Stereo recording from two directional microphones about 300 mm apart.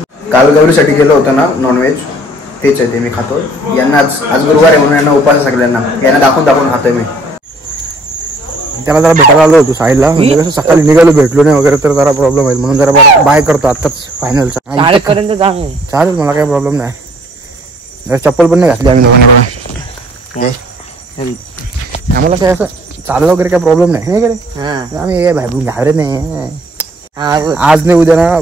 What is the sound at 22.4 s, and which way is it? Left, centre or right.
Speech, centre.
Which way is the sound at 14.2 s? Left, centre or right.
Centre.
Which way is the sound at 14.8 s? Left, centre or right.
Centre.